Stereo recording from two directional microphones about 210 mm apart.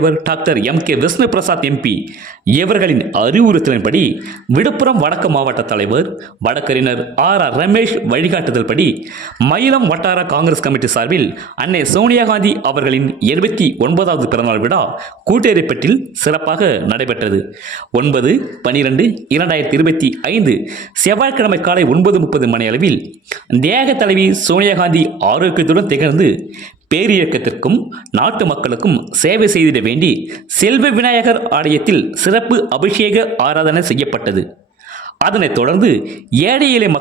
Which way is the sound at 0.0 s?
45° right (ahead or behind).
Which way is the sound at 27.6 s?
45° right (ahead or behind).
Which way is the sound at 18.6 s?
45° right (ahead or behind).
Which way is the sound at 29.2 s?
40° right (ahead or behind).